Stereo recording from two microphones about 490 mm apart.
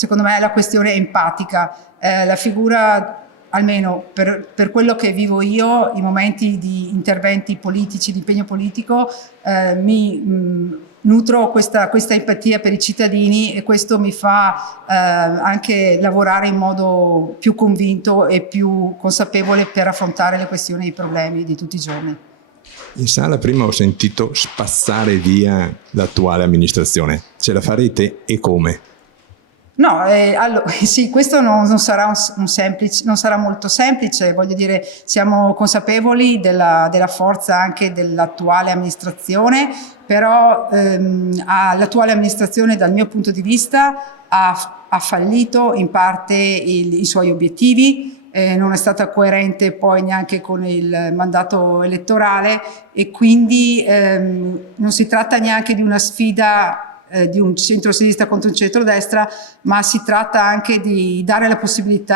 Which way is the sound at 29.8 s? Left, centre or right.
Right.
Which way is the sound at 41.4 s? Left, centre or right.
Right.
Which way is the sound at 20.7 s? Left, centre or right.
Right.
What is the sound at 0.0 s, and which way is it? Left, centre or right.
Speech, right.